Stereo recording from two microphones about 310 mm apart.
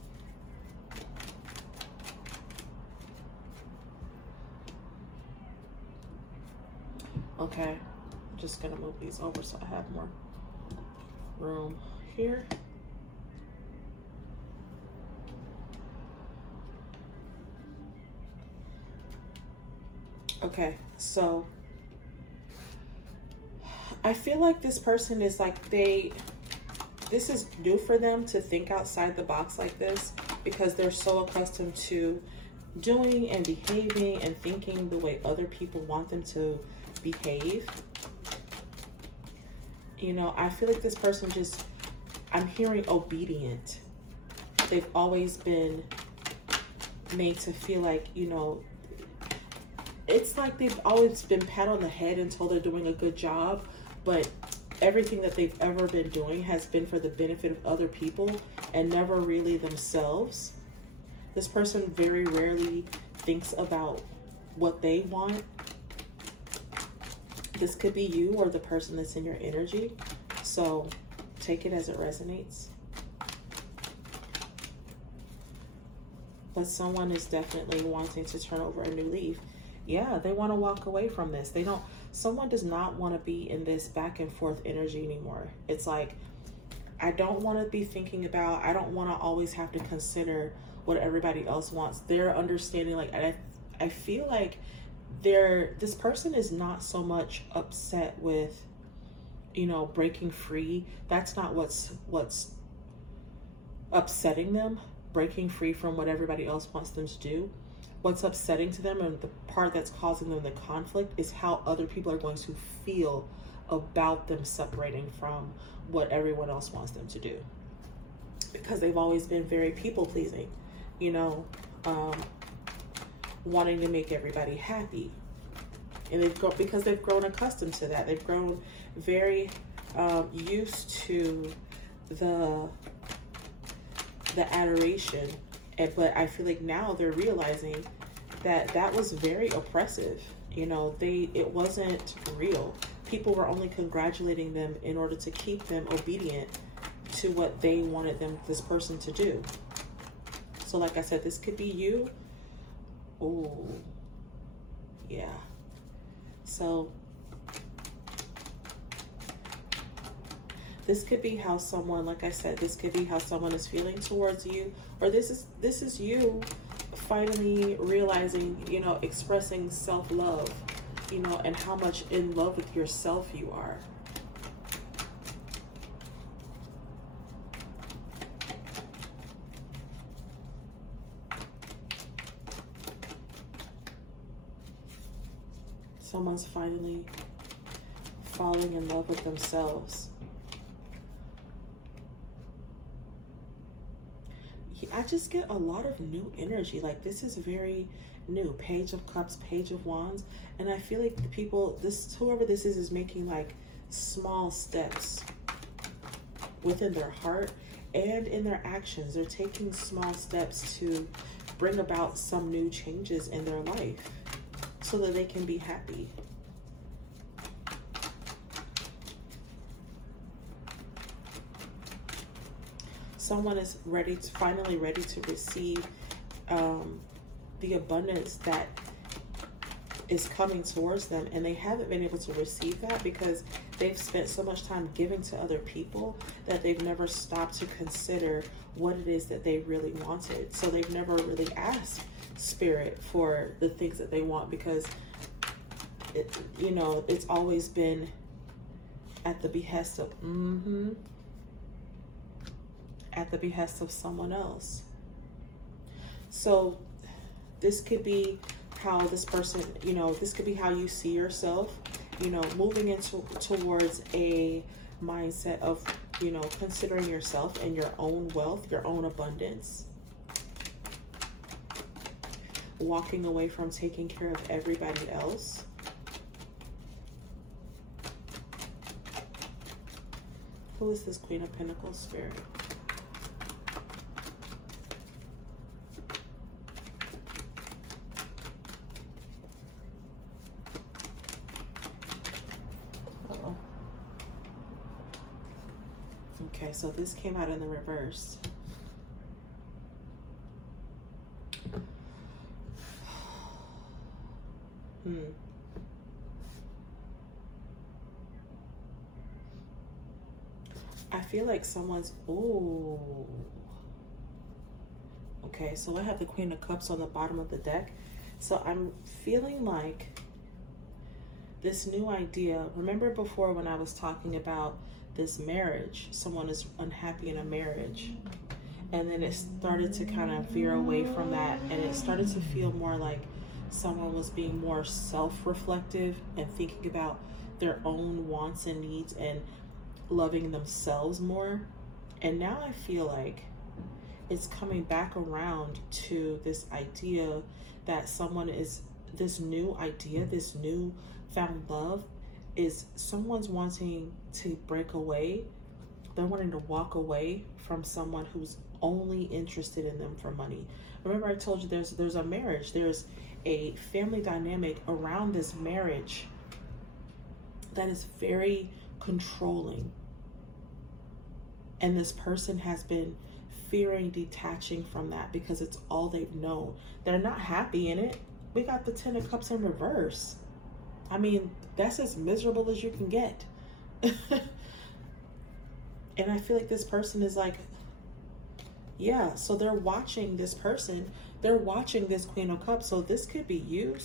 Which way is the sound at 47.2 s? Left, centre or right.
Right.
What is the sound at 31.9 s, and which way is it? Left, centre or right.
A woman's voice, right.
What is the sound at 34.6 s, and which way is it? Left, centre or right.
A woman's voice, right.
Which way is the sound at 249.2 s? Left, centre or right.
Right.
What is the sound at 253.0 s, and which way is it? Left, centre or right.
Speech, right.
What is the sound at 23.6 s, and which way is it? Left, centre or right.
A woman's voice, right.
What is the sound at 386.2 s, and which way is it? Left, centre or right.
Speech, right.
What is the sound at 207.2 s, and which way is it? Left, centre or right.
A woman's voice, right.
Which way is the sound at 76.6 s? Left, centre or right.
Right.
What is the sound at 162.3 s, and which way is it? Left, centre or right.
Speech, right.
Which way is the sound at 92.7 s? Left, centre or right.
Right.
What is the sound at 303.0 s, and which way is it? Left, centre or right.
Gasp, right.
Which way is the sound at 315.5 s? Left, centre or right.
Right.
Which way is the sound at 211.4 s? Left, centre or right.
Right.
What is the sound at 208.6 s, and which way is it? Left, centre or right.
Speech, right.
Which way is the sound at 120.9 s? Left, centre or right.
Right.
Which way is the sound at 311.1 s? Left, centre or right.
Right.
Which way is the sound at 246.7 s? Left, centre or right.
Right.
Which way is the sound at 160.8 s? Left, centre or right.
Right.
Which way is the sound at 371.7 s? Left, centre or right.
Right.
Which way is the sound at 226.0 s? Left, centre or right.
Right.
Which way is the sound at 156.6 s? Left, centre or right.
Right.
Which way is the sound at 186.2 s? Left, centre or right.
Right.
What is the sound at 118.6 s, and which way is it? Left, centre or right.
A woman's voice, right.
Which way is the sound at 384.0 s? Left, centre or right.
Right.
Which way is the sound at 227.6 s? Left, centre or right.
Right.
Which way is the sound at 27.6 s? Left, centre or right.
Right.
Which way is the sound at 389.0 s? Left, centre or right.
Right.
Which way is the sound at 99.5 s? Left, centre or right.
Right.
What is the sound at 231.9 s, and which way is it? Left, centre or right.
Speech, right.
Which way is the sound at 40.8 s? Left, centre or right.
Right.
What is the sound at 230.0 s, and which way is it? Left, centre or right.
Speech, right.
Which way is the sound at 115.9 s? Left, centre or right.
Right.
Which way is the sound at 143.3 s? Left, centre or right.
Right.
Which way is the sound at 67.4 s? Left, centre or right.
Right.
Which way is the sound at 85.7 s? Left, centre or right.
Right.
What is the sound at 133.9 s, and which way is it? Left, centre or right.
Typewriter, centre.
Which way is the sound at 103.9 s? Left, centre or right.
Right.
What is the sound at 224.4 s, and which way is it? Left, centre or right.
Speech, right.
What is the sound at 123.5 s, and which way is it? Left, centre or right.
A woman's voice, right.